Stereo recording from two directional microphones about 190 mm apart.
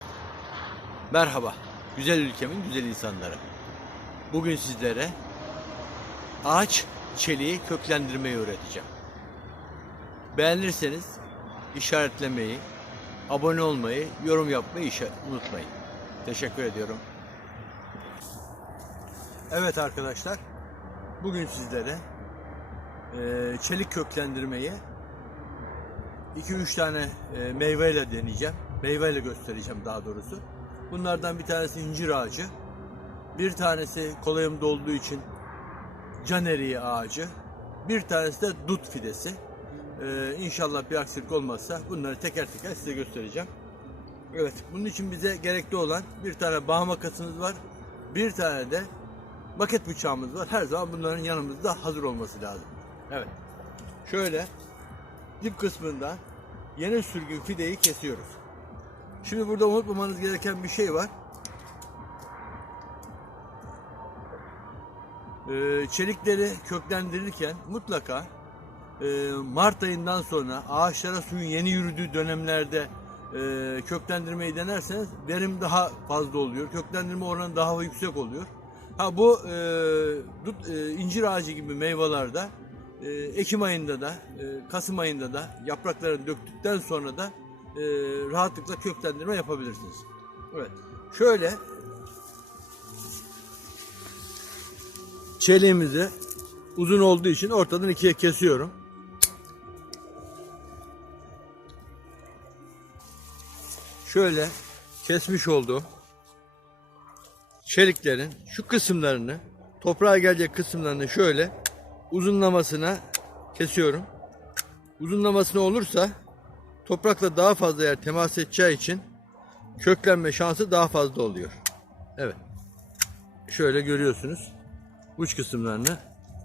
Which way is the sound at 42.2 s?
15° left (ahead or behind).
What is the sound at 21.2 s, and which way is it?
Speech, 15° left (ahead or behind).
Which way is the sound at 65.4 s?
15° left (ahead or behind).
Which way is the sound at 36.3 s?
15° left (ahead or behind).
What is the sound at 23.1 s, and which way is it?
Speech, 15° left (ahead or behind).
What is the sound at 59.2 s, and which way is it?
Speech, 15° left (ahead or behind).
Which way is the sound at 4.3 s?
5° left (ahead or behind).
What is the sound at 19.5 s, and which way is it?
Speech, 15° left (ahead or behind).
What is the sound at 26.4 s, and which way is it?
Speech, 15° left (ahead or behind).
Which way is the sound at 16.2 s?
5° left (ahead or behind).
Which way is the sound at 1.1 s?
5° left (ahead or behind).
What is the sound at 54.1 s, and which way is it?
Speech, 10° left (ahead or behind).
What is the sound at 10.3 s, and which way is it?
Speech, 5° left (ahead or behind).